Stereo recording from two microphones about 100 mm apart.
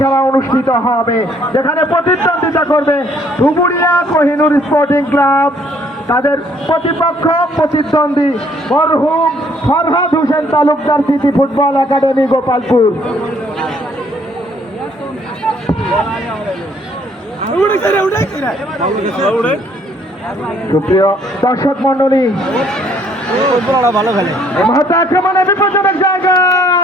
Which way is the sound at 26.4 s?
30° left (ahead or behind).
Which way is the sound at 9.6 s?
40° left (ahead or behind).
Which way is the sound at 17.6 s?
20° left (ahead or behind).